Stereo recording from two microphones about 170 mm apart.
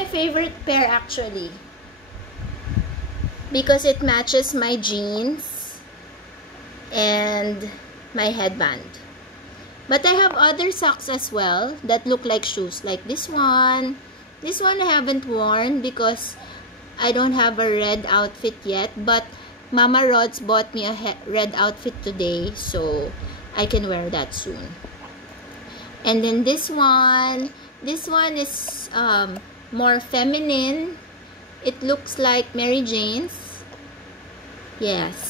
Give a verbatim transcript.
My favorite pair actually. Because it matches my jeans and my headband. But I have other socks as well that look like shoes. Like this one. This one I haven't worn because I don't have a red outfit yet. But Mama Rods bought me a red outfit today. So I can wear that soon. And then this one. This one is um, more feminine. It looks like Mary Jane's. Yes.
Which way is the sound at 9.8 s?
25° left (ahead or behind).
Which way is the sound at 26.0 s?
30° left (ahead or behind).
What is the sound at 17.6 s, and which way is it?
A woman's voice, 30° left (ahead or behind).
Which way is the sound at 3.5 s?
25° left (ahead or behind).